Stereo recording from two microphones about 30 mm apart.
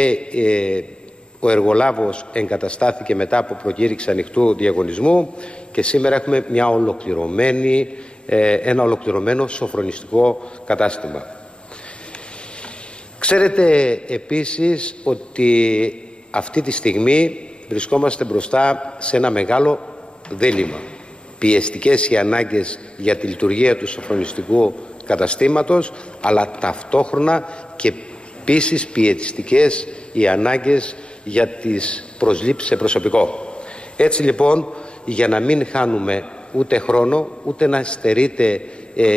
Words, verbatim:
Ε, ο εργολάβος εγκαταστάθηκε μετά από προκήρυξη ανοιχτού διαγωνισμού και σήμερα έχουμε μια ολοκληρωμένη, ε, ένα ολοκληρωμένο σοφρονιστικό κατάστημα. Ξέρετε επίσης ότι αυτή τη στιγμή βρισκόμαστε μπροστά σε ένα μεγάλο δίλημμα. Πιεστικές οι ανάγκες για τη λειτουργία του σοφρονιστικού καταστήματος, αλλά ταυτόχρονα και επίσης πιεστικές οι ανάγκες για τις προσλήψεις σε προσωπικό. Έτσι λοιπόν, για να μην χάνουμε ούτε χρόνο, ούτε να στερείται ε,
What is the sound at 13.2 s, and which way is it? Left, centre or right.
A man's voice, left.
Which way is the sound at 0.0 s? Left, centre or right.
Left.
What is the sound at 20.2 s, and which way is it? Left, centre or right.
A man's voice, left.